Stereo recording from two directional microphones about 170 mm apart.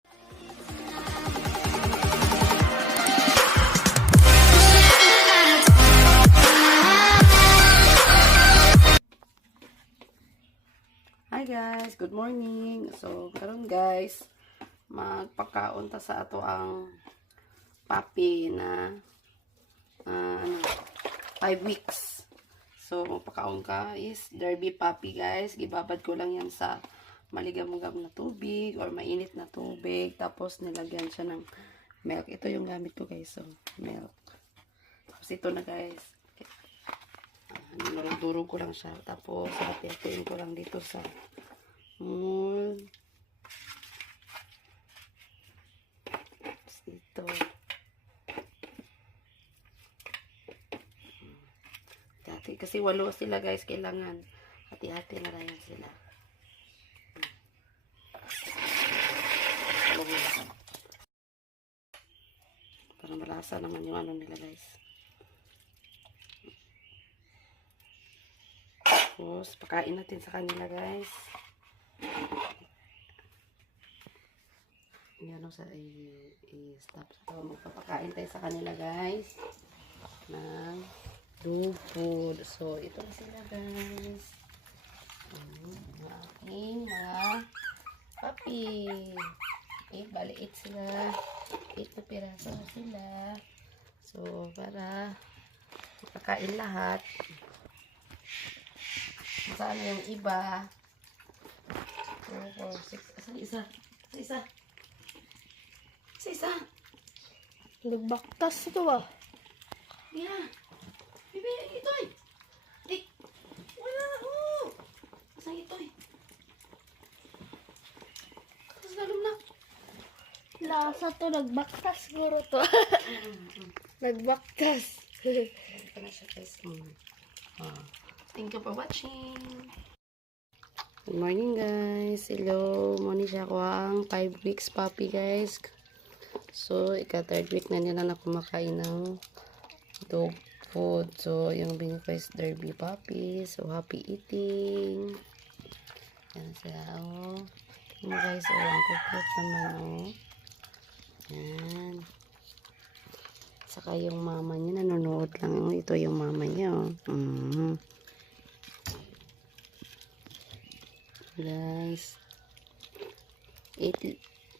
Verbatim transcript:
Hi guys, good morning. So, karon guys, magpakaon ta sa ato ang papi na uh, five weeks. So, magpakaon ka is Derby puppy guys. Gibabad ko lang yan sa maligam-gam na tubig or mainit na tubig. Tapos, nilagyan siya ng milk. Ito yung gamit ko guys. So, milk. Tapos, ito na guys. Durog ko lang siya. Tapos, hati-hatiin ko lang dito sa mold. Tapos, dito. Hati-hati. Kasi walo sila guys. Kailangan hati-hati na rin sila. Para malasa naman yung ano nila guys. Tapos, pakain natin sa kanila, guys. Yan o sa i-stop. So, magpapakain tayo sa kanila, guys. Ng dog food. So, ito na sila, guys. Ang aking mga puppy. Eh, bali, eight sila. eight na piraso na sila. So, para pakain lahat. Sana yung iba. four, four, six. Asan isa? Asan isa? Asan isa? Nagbaktas ito ba? Yeah. Bibi, ito eh. Eh. Wala. Oh. Asan ito eh? Asan lalong na? Lasa to. Nagbaktas siguro to. Nagbaktas. Ito na siya guys. Ah. Thank you for watching. Good morning guys. Hello. Muna siya ko ang five weeks puppy guys. So, ika-third week na nila na kumakain ng dog food. So, yung binigay is Derby puppy. So, happy eating. Yan sila oh. Yung guys, oh, ang kuklot naman oh. Yan. Saka yung mama niya nanonood lang. Oh. Ito yung mama niya oh. Mm-hmm. Guys, eight,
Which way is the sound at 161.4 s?
30° right (ahead or behind).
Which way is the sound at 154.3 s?
10° right (ahead or behind).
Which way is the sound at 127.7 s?
Centre (ahead or behind).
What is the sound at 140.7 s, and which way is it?
Speech, 20° right (ahead or behind).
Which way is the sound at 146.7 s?
20° right (ahead or behind).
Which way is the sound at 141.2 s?
20° right (ahead or behind).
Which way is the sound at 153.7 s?
20° right (ahead or behind).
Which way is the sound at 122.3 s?
30° left (ahead or behind).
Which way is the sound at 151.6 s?
35° right (ahead or behind).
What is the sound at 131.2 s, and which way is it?
Speech, 15° right (ahead or behind).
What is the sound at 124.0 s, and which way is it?
Speech, 55° left (ahead or behind).